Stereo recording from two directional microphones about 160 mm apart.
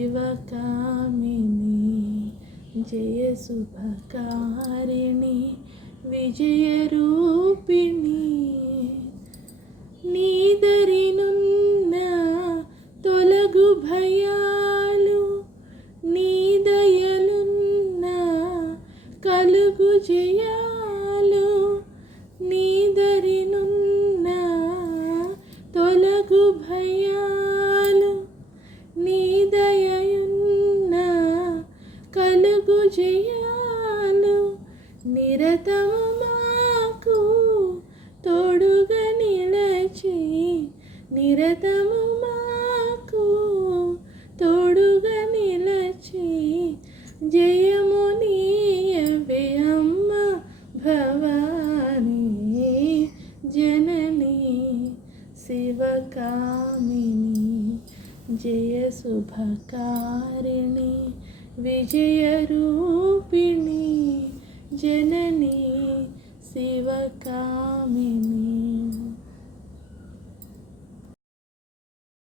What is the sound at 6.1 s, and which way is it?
Female singing, 35° right (ahead or behind).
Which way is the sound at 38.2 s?
40° right (ahead or behind).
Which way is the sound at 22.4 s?
40° right (ahead or behind).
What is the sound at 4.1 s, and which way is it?
Female singing, 40° right (ahead or behind).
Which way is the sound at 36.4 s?
40° right (ahead or behind).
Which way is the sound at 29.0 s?
45° right (ahead or behind).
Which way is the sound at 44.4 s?
40° right (ahead or behind).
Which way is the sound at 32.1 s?
45° right (ahead or behind).